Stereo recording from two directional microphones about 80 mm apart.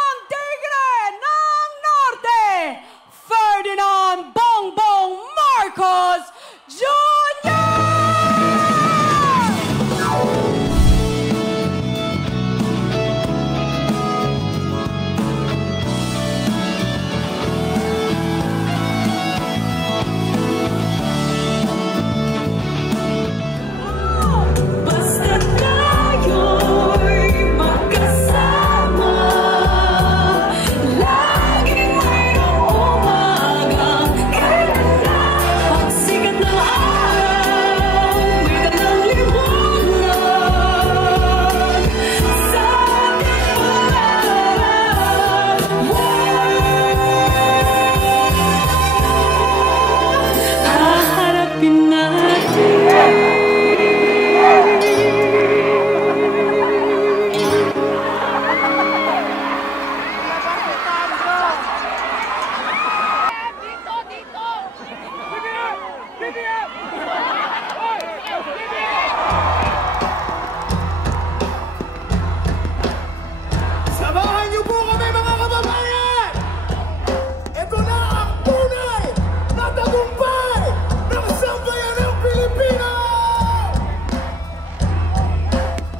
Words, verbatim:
Tigre ng Norte, Ferdinand Bongbong Marcos Junior!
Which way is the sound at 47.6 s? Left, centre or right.
Centre.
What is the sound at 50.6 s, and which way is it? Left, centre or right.
Music, centre.